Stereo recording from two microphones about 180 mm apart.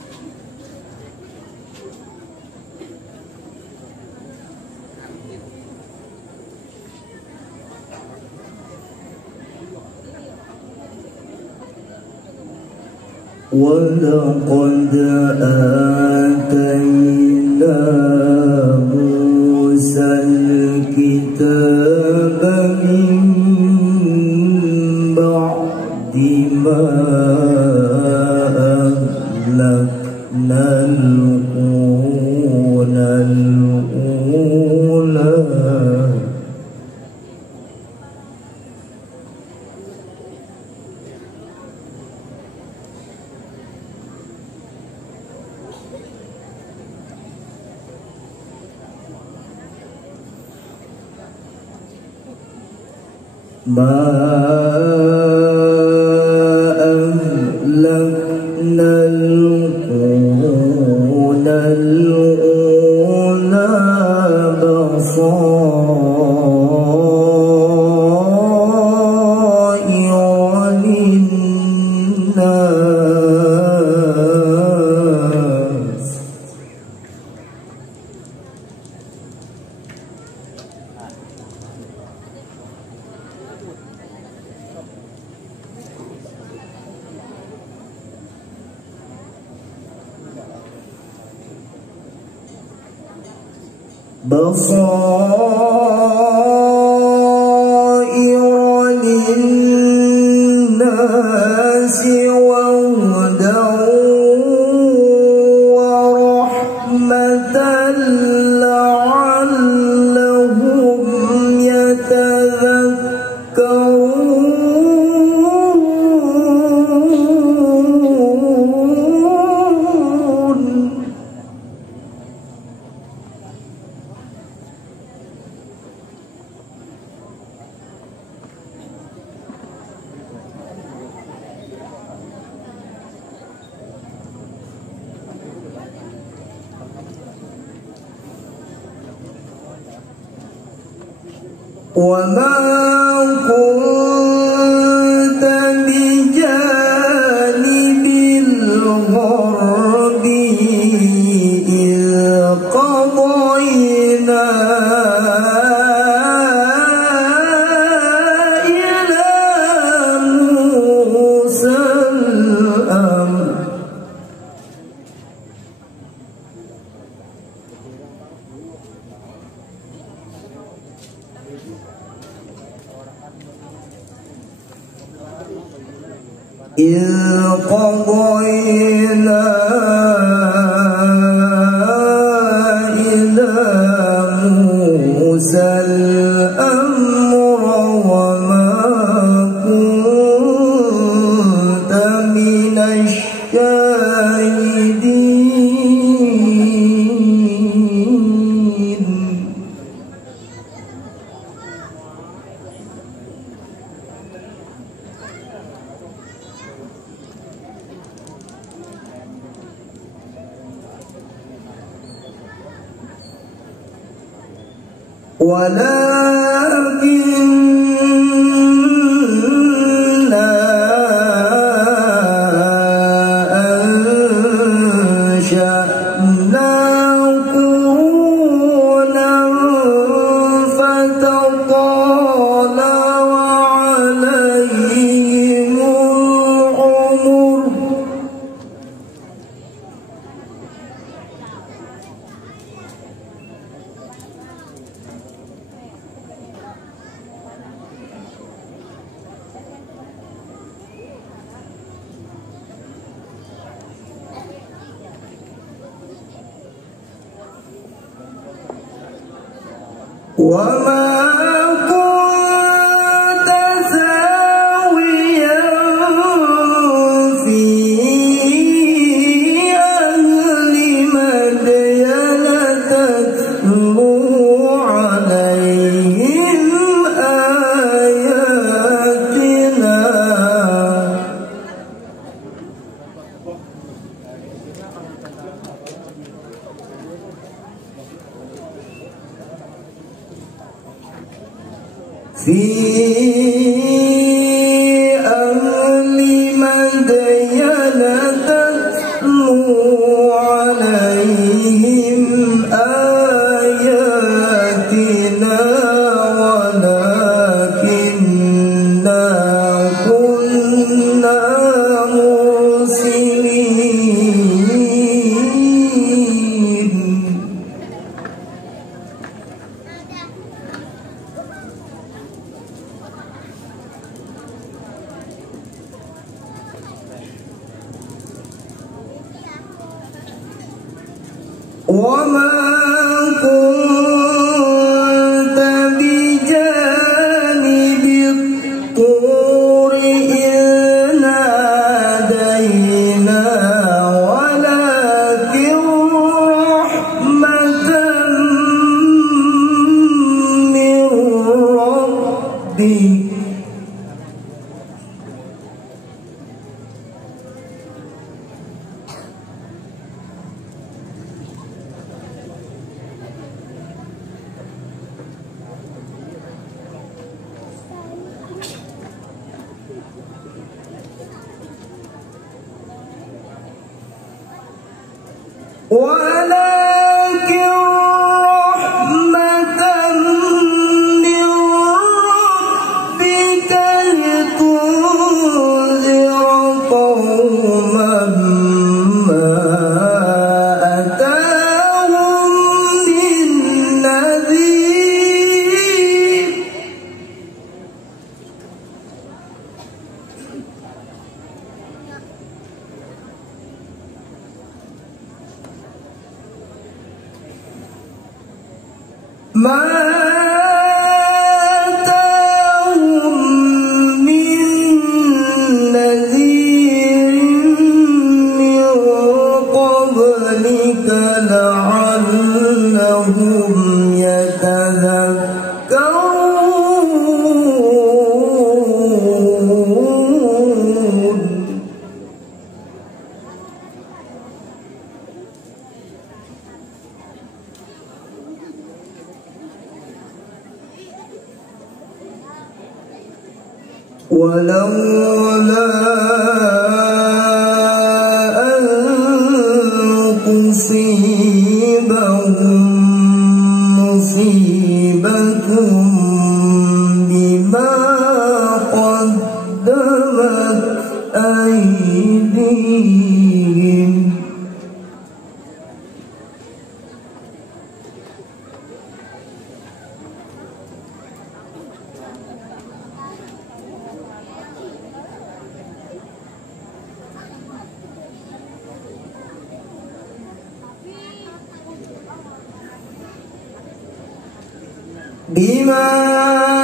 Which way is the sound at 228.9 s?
15° right (ahead or behind).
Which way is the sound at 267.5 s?
15° right (ahead or behind).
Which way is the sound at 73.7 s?
15° right (ahead or behind).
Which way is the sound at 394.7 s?
15° right (ahead or behind).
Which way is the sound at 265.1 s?
15° right (ahead or behind).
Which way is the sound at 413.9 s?
15° right (ahead or behind).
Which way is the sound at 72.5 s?
15° right (ahead or behind).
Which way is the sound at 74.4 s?
15° right (ahead or behind).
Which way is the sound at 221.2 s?
15° right (ahead or behind).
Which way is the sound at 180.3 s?
15° right (ahead or behind).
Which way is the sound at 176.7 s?
15° right (ahead or behind).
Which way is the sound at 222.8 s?
15° right (ahead or behind).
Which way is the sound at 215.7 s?
15° right (ahead or behind).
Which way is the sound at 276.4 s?
15° right (ahead or behind).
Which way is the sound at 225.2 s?
15° right (ahead or behind).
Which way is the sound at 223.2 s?
15° right (ahead or behind).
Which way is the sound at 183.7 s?
15° right (ahead or behind).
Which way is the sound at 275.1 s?
15° right (ahead or behind).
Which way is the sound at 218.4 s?
15° right (ahead or behind).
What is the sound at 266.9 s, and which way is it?
Music, 15° left (ahead or behind).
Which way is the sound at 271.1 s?
15° right (ahead or behind).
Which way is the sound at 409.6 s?
15° right (ahead or behind).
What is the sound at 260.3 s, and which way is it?
Mantra, 15° right (ahead or behind).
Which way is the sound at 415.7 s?
15° right (ahead or behind).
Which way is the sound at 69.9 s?
15° right (ahead or behind).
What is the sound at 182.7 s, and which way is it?
Chant, 15° right (ahead or behind).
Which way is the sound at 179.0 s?
15° right (ahead or behind).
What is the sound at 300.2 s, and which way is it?
Music, 15° right (ahead or behind).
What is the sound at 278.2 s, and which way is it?
Music, 15° right (ahead or behind).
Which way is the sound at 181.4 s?
15° right (ahead or behind).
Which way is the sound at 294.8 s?
15° right (ahead or behind).